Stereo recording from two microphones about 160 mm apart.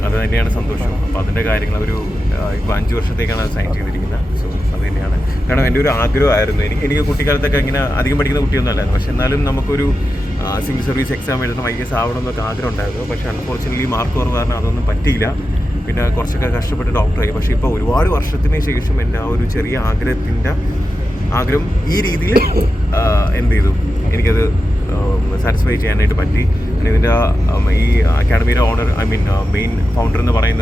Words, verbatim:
അത് തന്നെയാണ് സന്തോഷം. അപ്പോൾ അതിൻ്റെ കാര്യങ്ങൾ ഒരു ഇപ്പോൾ അഞ്ച് വർഷത്തേക്കാണ് അത് സൈൻ ചെയ്തിരിക്കുന്നത്. സോ അത് തന്നെയാണ്. കാരണം എൻ്റെ ഒരു ആഗ്രഹമായിരുന്നു. എനിക്ക് എനിക്ക് കുട്ടിക്കാലത്തൊക്കെ ഇങ്ങനെ അധികം പഠിക്കുന്ന കുട്ടിയൊന്നും അല്ലായിരുന്നു. പക്ഷെ എന്നാലും നമുക്കൊരു സിവിൽ സർവീസ് എക്സാം എഴുതണം, ഐ എസ് ആവണം എന്നൊക്കെ ആഗ്രഹം ഉണ്ടായിരുന്നു. പക്ഷേ അൺഫോർച്യുനേറ്റ്ലി മാർക്ക് കുറവ് കാരണം അതൊന്നും പറ്റിയില്ല. പിന്നെ കുറച്ചൊക്കെ കഷ്ടപ്പെട്ട് ഡോക്ടറായി. പക്ഷേ ഇപ്പോൾ ഒരുപാട് വർഷത്തിന് ശേഷം എൻ്റെ ആ ഒരു ചെറിയ ആഗ്രഹത്തിൻ്റെ ആഗ്രഹം ഈ രീതിയിൽ എന്ത് ചെയ്തു, എനിക്കത് സാറ്റിസ്ഫൈ ചെയ്യാനായിട്ട് പറ്റി. ഇതിൻ്റെ ഈ അക്കാഡമിയുടെ honour I mean main founder എന്ന് പറയുന്നത്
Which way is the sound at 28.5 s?
15° left (ahead or behind).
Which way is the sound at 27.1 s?
20° left (ahead or behind).